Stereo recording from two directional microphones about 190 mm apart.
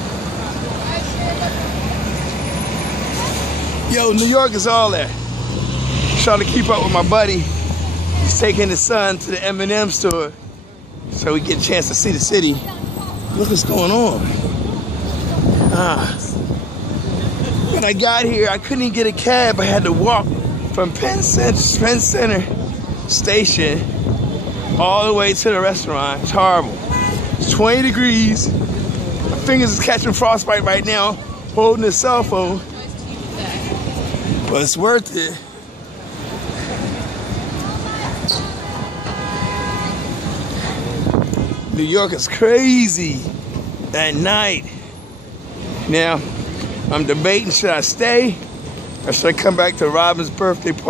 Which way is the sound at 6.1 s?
5° left (ahead or behind).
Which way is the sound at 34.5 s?
40° left (ahead or behind).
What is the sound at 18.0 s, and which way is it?
Speech, 15° left (ahead or behind).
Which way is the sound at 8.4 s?
10° left (ahead or behind).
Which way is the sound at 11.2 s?
10° left (ahead or behind).